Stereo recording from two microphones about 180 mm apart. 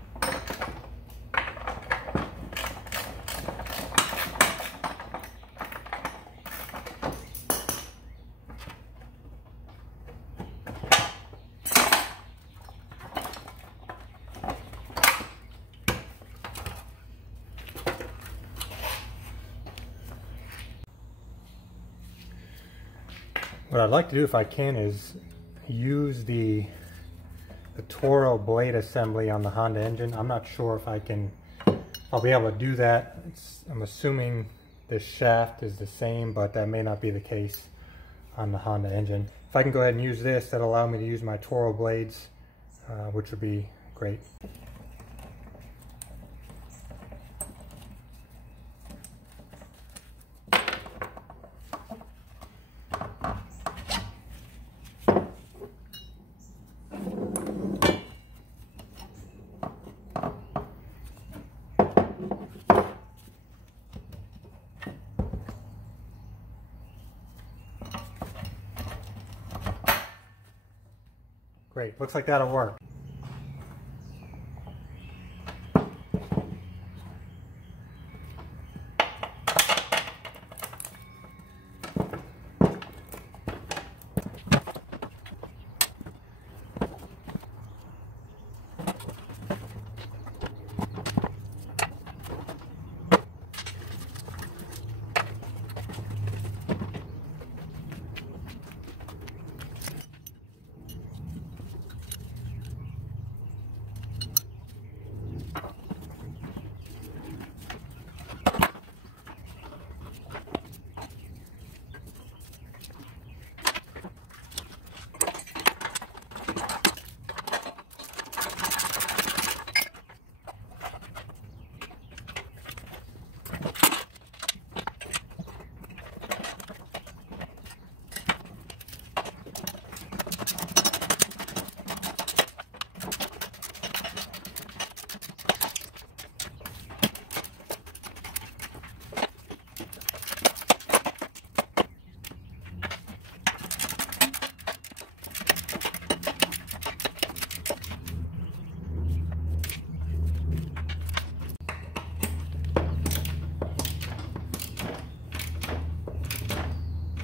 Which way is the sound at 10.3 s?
15° left (ahead or behind).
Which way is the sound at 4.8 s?
15° left (ahead or behind).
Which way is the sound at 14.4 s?
10° left (ahead or behind).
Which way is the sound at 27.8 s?
15° left (ahead or behind).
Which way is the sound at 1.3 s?
10° left (ahead or behind).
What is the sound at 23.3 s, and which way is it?
Speech, 20° left (ahead or behind).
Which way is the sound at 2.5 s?
10° left (ahead or behind).